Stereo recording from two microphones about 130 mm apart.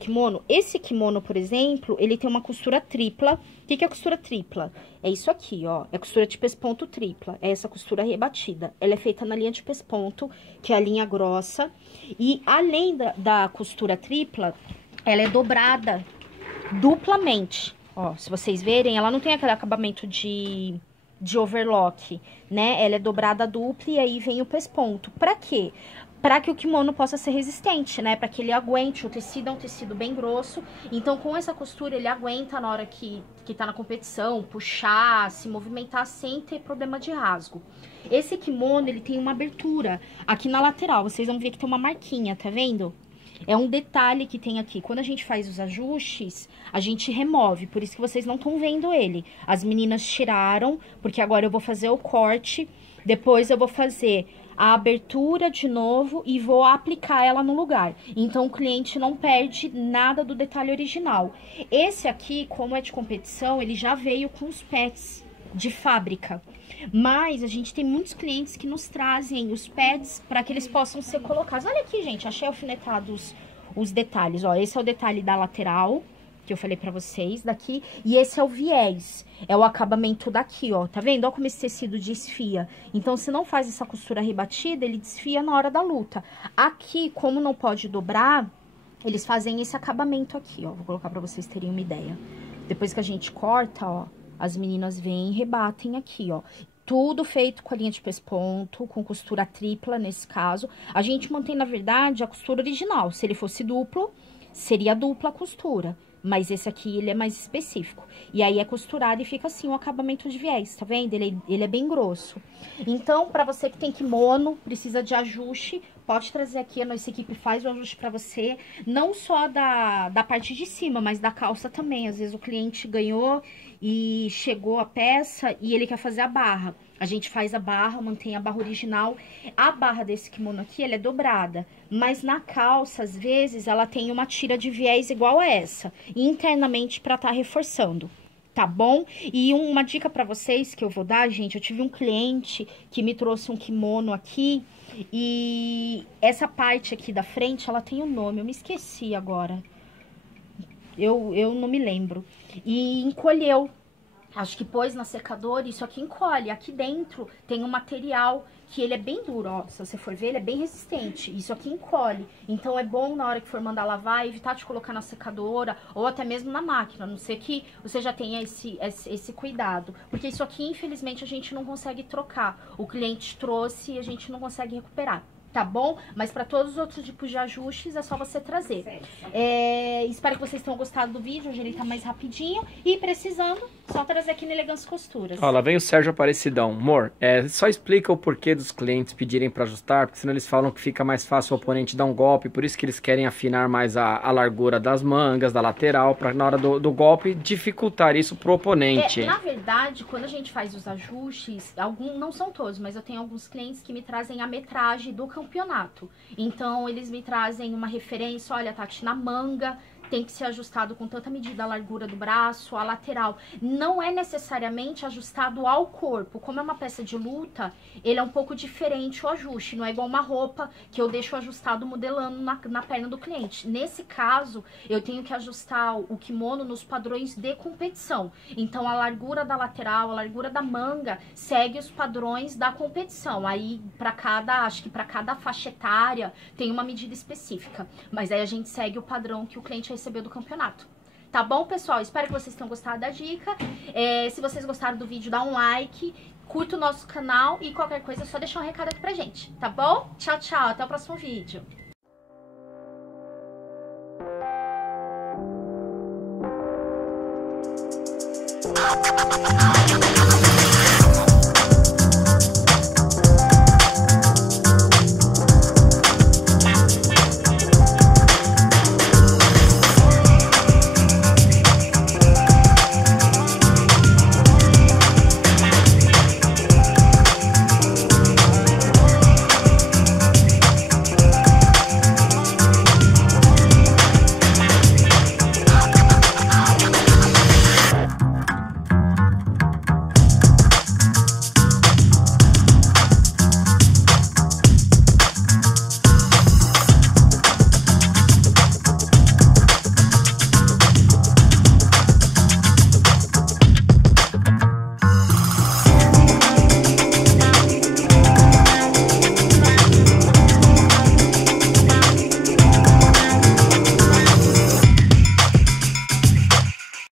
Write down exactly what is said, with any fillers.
kimono. Esse kimono, por exemplo, ele tem uma costura tripla. O que que é costura tripla? É isso aqui, ó. É costura de pesponto tripla. É essa costura rebatida. Ela é feita na linha de pesponto, que é a linha grossa. E além da, da costura tripla, ela é dobrada duplamente. Ó, se vocês verem, ela não tem aquele acabamento de, de overlock, né? Ela é dobrada dupla e aí vem o pesponto. Pra quê? Para que o kimono possa ser resistente, né? Para que ele aguente. O tecido é um tecido bem grosso. Então, com essa costura, ele aguenta na hora que, que tá na competição, puxar, se movimentar sem ter problema de rasgo. Esse kimono, ele tem uma abertura aqui na lateral. Vocês vão ver que tem uma marquinha, tá vendo? É um detalhe que tem aqui. Quando a gente faz os ajustes, a gente remove. Por isso que vocês não estão vendo ele. As meninas tiraram, porque agora eu vou fazer o corte. Depois eu vou fazer a abertura de novo e vou aplicar ela no lugar. Então, o cliente não perde nada do detalhe original. Esse aqui, como é de competição, ele já veio com os pads de fábrica. Mas a gente tem muitos clientes que nos trazem os pads para que eles possam ser colocados. Olha aqui, gente, achei alfinetados os detalhes. Ó, esse é o detalhe da lateral, que eu falei pra vocês, daqui. E esse é o viés, é o acabamento daqui, ó. Tá vendo? Ó como esse tecido desfia. Então, se não faz essa costura rebatida, ele desfia na hora da luta. Aqui, como não pode dobrar, eles fazem esse acabamento aqui, ó. Vou colocar pra vocês terem uma ideia. Depois que a gente corta, ó, as meninas vêm e rebatem aqui, ó. Tudo feito com a linha de pesponto, com costura tripla, nesse caso. A gente mantém, na verdade, a costura original. Se ele fosse duplo, seria dupla costura. Mas esse aqui, ele é mais específico. E aí, é costurado e fica assim, o acabamento de viés, tá vendo? Ele, ele é bem grosso. Então, pra você que tem kimono, precisa de ajuste, pode trazer aqui, a nossa equipe faz o ajuste pra você. Não só da, da parte de cima, mas da calça também. Às vezes, o cliente ganhou e chegou a peça e ele quer fazer a barra. A gente faz a barra, mantém a barra original. A barra desse kimono aqui, ela é dobrada. Mas na calça, às vezes, ela tem uma tira de viés igual a essa. Internamente, pra tá reforçando. Tá bom? E uma dica pra vocês que eu vou dar, gente. Eu tive um cliente que me trouxe um kimono aqui. E essa parte aqui da frente, ela tem um nome. Eu me esqueci agora. Eu, eu não me lembro. E encolheu. Acho que pôs na secadora, isso aqui encolhe. Aqui dentro tem um material que ele é bem duro, ó. Se você for ver, ele é bem resistente. Isso aqui encolhe. Então, é bom na hora que for mandar lavar, evitar de colocar na secadora ou até mesmo na máquina. A não ser que você já tenha esse, esse, esse cuidado. Porque isso aqui, infelizmente, a gente não consegue trocar. O cliente trouxe e a gente não consegue recuperar. Tá bom? Mas para todos os outros tipos de ajustes é só você trazer. É, espero que vocês tenham gostado do vídeo. Hoje ele tá mais rapidinho. E precisando, só trazer aqui na Elegância Costuras. Ó, lá vem o Sérgio Aparecidão. Amor, é, só explica o porquê dos clientes pedirem para ajustar, porque senão eles falam que fica mais fácil o oponente dar um golpe, por isso que eles querem afinar mais a, a largura das mangas, da lateral, para na hora do, do golpe dificultar isso pro oponente. É, na verdade, quando a gente faz os ajustes, alguns, não são todos, mas eu tenho alguns clientes que me trazem a metragem do campeonato. campeonato. Então, eles me trazem uma referência, olha, Tati, na manga tem que ser ajustado com tanta medida a largura do braço, a lateral. Não é necessariamente ajustado ao corpo. Como é uma peça de luta, ele é um pouco diferente o ajuste. Não é igual uma roupa que eu deixo ajustado modelando na, na perna do cliente. Nesse caso, eu tenho que ajustar o kimono nos padrões de competição. Então, a largura da lateral, a largura da manga, segue os padrões da competição. Aí, para cada, acho que para cada faixa etária, tem uma medida específica. Mas aí a gente segue o padrão que o cliente recebeu do campeonato. Tá bom, pessoal? Espero que vocês tenham gostado da dica. É, se vocês gostaram do vídeo, dá um like, curta o nosso canal e qualquer coisa é só deixar um recado aqui pra gente, tá bom? Tchau, tchau. Até o próximo vídeo.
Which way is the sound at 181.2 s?
45° left (ahead or behind).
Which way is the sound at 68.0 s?
65° left (ahead or behind).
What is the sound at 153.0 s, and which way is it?
Speech, 10° left (ahead or behind).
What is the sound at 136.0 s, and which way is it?
A woman's voice, 85° left.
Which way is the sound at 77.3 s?
25° left (ahead or behind).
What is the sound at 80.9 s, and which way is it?
A woman's voice, 15° left (ahead or behind).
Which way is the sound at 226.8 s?
5° left (ahead or behind).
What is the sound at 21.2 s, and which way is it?
Speech, 20° left (ahead or behind).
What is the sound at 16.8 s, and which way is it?
Speech, 15° left (ahead or behind).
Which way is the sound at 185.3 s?
5° left (ahead or behind).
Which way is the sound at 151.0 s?
65° left (ahead or behind).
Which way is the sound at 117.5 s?
50° left (ahead or behind).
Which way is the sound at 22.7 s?
15° left (ahead or behind).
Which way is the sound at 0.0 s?
60° left (ahead or behind).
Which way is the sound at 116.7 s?
35° left (ahead or behind).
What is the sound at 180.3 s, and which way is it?
A woman's voice, 40° left (ahead or behind).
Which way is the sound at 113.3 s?
25° left (ahead or behind).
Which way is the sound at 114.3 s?
35° left (ahead or behind).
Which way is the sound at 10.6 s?
55° left (ahead or behind).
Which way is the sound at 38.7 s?
90° left.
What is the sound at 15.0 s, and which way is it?
Speech, 90° left.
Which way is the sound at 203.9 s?
10° left (ahead or behind).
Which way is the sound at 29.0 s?
Centre (ahead or behind).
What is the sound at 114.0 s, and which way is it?
Speech, 10° left (ahead or behind).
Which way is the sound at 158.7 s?
10° left (ahead or behind).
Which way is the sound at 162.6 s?
15° left (ahead or behind).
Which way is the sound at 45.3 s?
90° left.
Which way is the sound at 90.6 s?
25° left (ahead or behind).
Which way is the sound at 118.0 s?
90° left.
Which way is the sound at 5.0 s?
45° left (ahead or behind).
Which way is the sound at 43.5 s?
40° left (ahead or behind).